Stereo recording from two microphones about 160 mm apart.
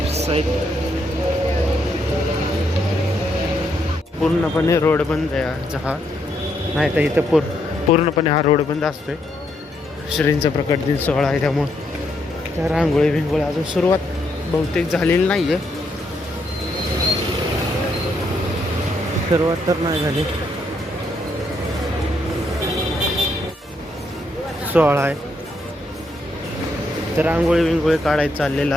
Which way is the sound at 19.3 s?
20° right (ahead or behind).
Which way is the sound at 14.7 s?
5° left (ahead or behind).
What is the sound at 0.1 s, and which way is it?
Music, 40° right (ahead or behind).